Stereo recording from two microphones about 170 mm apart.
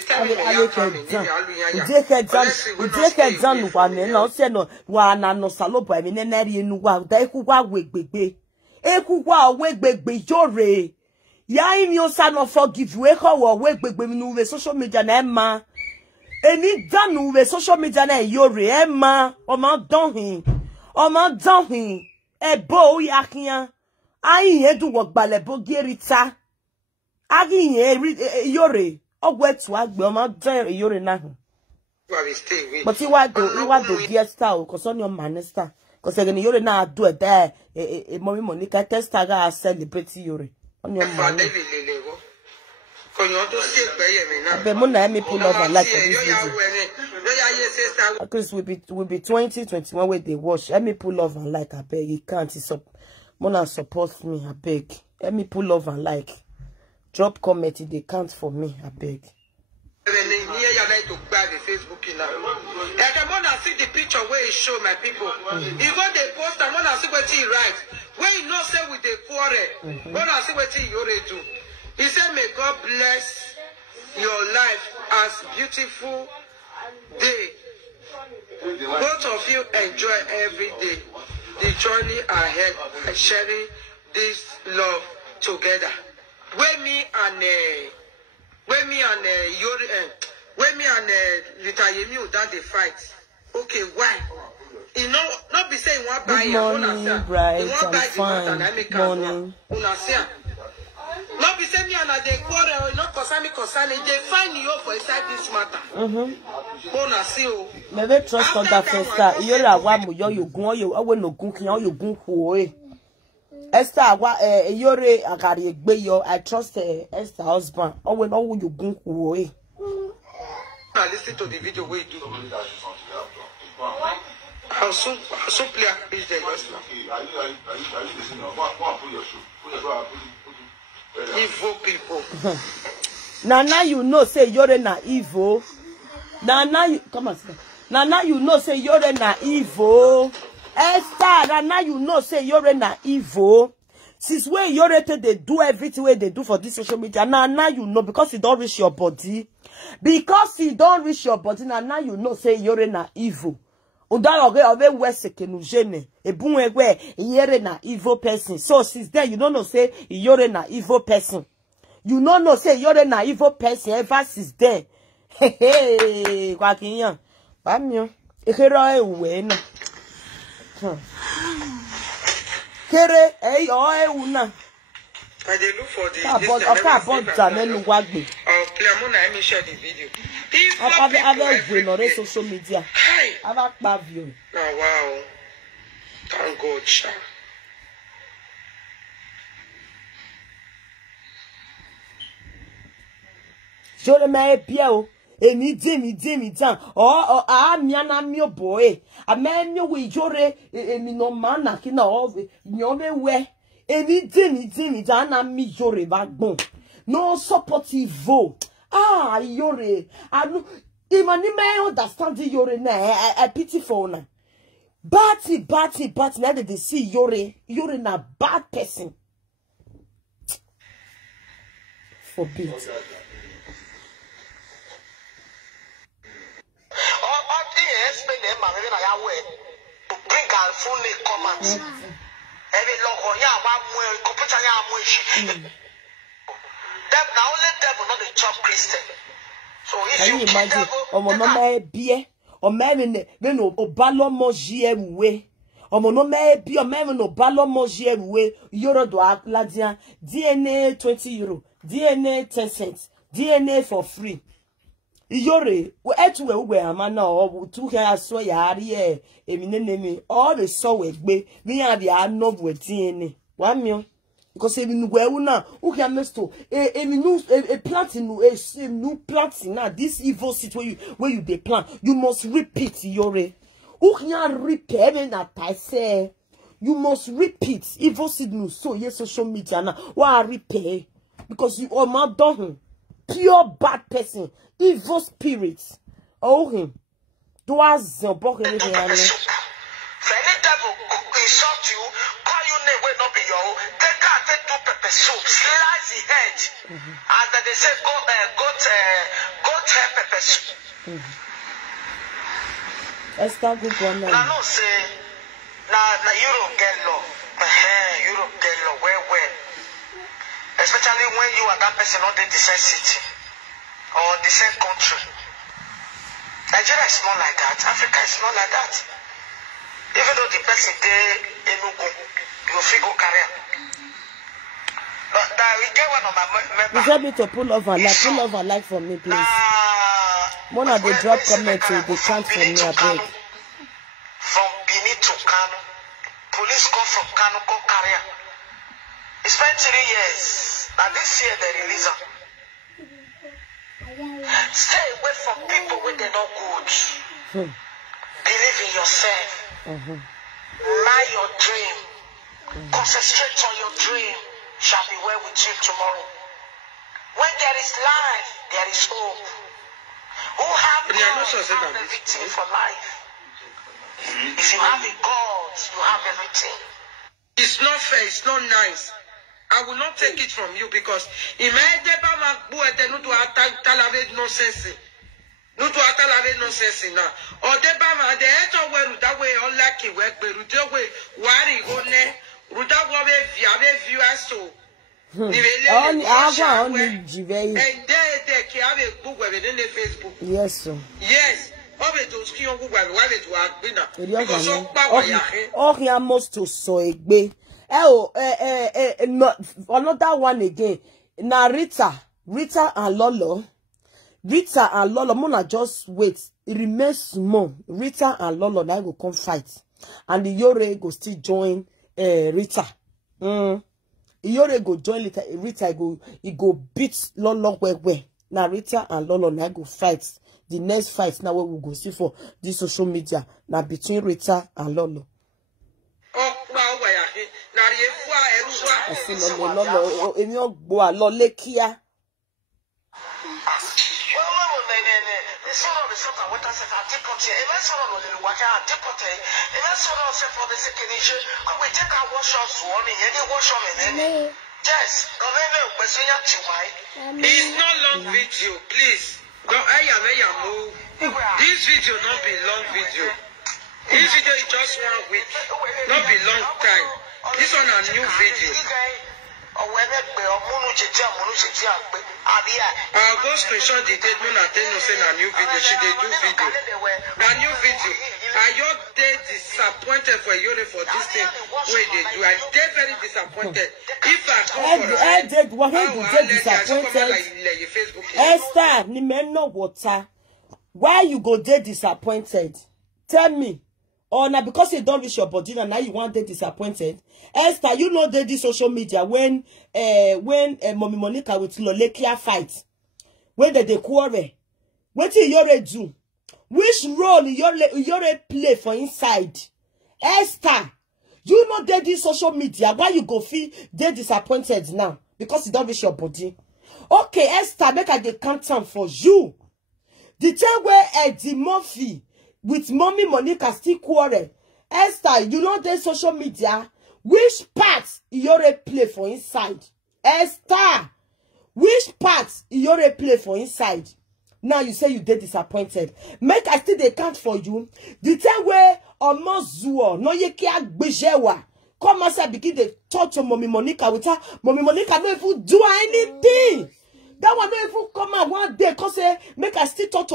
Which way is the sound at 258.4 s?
35° right (ahead or behind).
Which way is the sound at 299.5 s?
40° right (ahead or behind).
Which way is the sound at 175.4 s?
20° right (ahead or behind).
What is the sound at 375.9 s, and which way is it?
A man's voice, 30° right (ahead or behind).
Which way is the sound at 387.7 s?
30° right (ahead or behind).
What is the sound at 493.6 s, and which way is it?
Speech, 40° right (ahead or behind).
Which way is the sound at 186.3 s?
35° right (ahead or behind).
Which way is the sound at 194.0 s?
30° right (ahead or behind).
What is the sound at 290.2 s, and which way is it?
Music, 40° right (ahead or behind).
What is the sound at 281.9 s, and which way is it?
Speech, 30° right (ahead or behind).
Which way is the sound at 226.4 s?
35° right (ahead or behind).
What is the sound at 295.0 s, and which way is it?
Speech, 40° right (ahead or behind).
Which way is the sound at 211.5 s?
35° right (ahead or behind).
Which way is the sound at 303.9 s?
45° right (ahead or behind).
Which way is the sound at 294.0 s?
65° right (ahead or behind).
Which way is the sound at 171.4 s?
25° right (ahead or behind).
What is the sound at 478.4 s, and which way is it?
A woman's voice, 45° right (ahead or behind).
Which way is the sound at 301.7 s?
50° right (ahead or behind).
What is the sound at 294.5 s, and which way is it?
Music, 40° right (ahead or behind).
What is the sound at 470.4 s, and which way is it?
A man's voice, 30° right (ahead or behind).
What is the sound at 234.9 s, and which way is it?
A man's voice, 30° right (ahead or behind).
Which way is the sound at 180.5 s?
30° right (ahead or behind).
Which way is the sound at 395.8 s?
15° right (ahead or behind).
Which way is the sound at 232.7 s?
30° right (ahead or behind).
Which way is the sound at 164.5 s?
10° right (ahead or behind).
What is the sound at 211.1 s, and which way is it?
Speech, 35° right (ahead or behind).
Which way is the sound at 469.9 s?
30° right (ahead or behind).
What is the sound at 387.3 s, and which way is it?
A man's voice, 15° right (ahead or behind).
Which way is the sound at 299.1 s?
40° right (ahead or behind).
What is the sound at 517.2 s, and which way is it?
A child's voice, 40° right (ahead or behind).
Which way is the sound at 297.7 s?
40° right (ahead or behind).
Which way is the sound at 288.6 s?
40° right (ahead or behind).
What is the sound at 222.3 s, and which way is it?
Speech, 35° right (ahead or behind).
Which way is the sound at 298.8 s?
65° right (ahead or behind).